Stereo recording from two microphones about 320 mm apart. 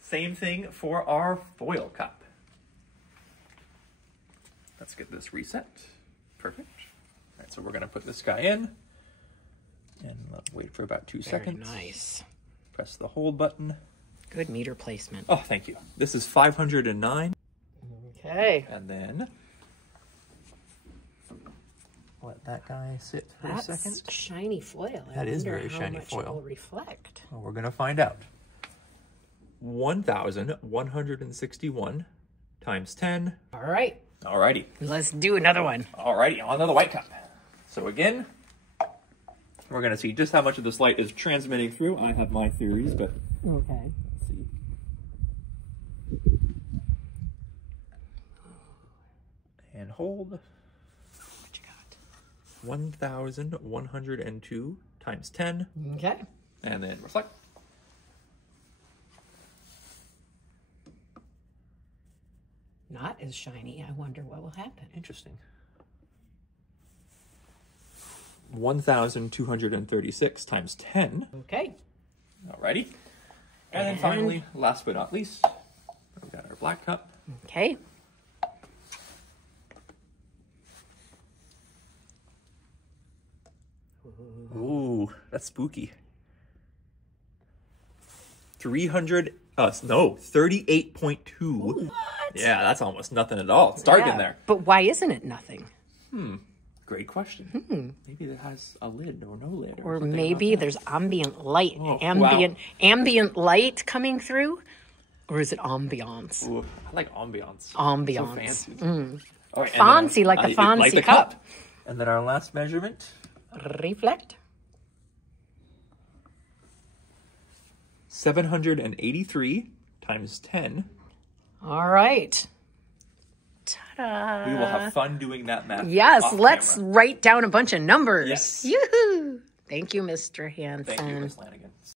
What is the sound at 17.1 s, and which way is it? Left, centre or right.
Speech, centre.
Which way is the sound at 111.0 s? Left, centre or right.
Centre.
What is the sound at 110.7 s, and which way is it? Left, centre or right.
A woman's voice, centre.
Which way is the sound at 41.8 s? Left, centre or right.
Centre.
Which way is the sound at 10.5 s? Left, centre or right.
Centre.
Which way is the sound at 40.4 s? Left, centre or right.
Centre.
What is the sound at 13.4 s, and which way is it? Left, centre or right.
Speech, centre.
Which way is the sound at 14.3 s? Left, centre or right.
Centre.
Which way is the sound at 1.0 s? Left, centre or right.
Centre.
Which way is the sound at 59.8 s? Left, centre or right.
Left.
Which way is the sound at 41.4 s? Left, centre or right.
Centre.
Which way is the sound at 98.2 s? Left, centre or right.
Centre.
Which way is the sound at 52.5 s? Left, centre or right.
Centre.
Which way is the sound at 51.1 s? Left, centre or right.
Centre.